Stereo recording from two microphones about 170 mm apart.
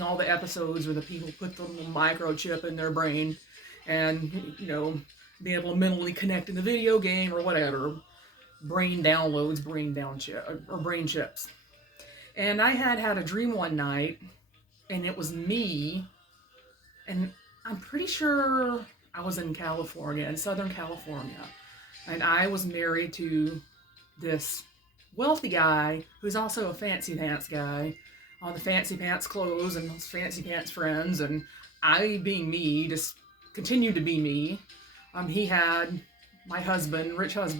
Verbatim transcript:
all the episodes where the people put the little microchip in their brain and, you know, be able to mentally connect in the video game or whatever. Brain downloads, brain down chip, or brain chips. And I had had a dream one night, and it was me, and I'm pretty sure I was in California, in Southern California, and I was married to this wealthy guy who's also a fancy pants guy, on the fancy pants clothes and those fancy pants friends, and I, being me, just continued to be me. Um, he had my husband, rich husband,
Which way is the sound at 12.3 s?
20° left (ahead or behind).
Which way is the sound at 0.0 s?
20° left (ahead or behind).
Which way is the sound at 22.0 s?
20° left (ahead or behind).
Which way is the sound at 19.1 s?
20° left (ahead or behind).